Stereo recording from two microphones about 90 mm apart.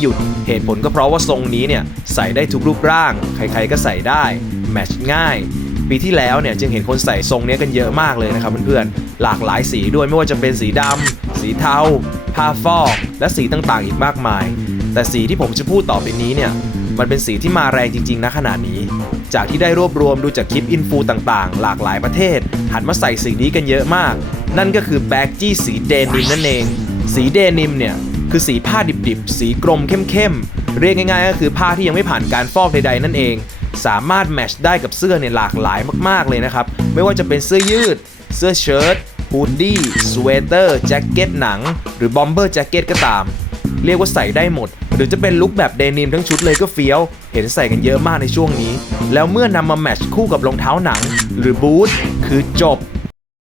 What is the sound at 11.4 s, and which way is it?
Speech, 15° left (ahead or behind).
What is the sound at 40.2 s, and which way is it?
Speech, 20° left (ahead or behind).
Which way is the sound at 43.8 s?
15° left (ahead or behind).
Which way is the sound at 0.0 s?
20° left (ahead or behind).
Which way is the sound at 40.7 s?
5° left (ahead or behind).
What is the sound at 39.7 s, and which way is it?
Speech, centre (ahead or behind).